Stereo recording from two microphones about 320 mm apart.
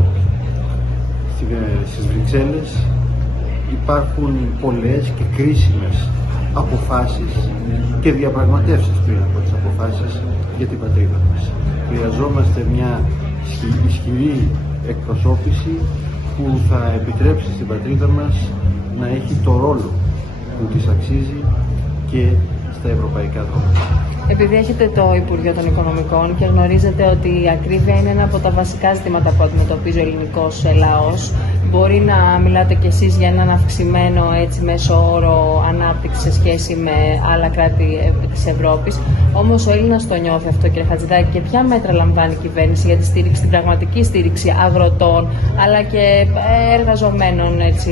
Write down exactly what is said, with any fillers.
Στις Βρυξέλλες υπάρχουν πολλές και κρίσιμες αποφάσεις και διαπραγματεύσεις πριν από τις αποφάσεις για την πατρίδα μας. Χρειαζόμαστε μια ισχυρή εκπροσώπηση που θα επιτρέψει στην πατρίδα μας να έχει το ρόλο που της αξίζει και στα ευρωπαϊκά δρόμια. Επειδή έχετε το Υπουργείο των Οικονομικών και γνωρίζετε ότι η ακρίβεια είναι ένα από τα βασικά ζητήματα που αντιμετωπίζει ο ελληνικός λαός, μπορεί να μιλάτε κι εσείς για έναν αυξημένο έτσι, μέσο όρο ανάπτυξη σε σχέση με άλλα κράτη της Ευρώπης. Όμως ο Έλληνας το νιώθει αυτό, κύριε Χατζηδάκη, και ποια μέτρα λαμβάνει η κυβέρνηση για τη στήριξη, την πραγματική στήριξη αγροτών αλλά και εργαζομένων έτσι,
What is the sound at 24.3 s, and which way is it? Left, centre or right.
A woman's voice, left.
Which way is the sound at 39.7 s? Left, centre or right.
Left.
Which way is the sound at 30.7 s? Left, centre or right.
Left.